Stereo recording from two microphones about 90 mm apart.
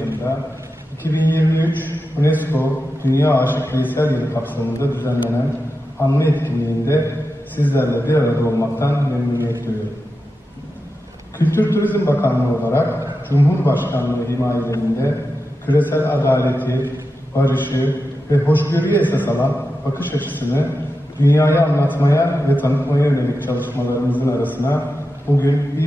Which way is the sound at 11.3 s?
25° left (ahead or behind).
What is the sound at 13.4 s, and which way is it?
A man's voice, 25° left (ahead or behind).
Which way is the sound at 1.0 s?
25° left (ahead or behind).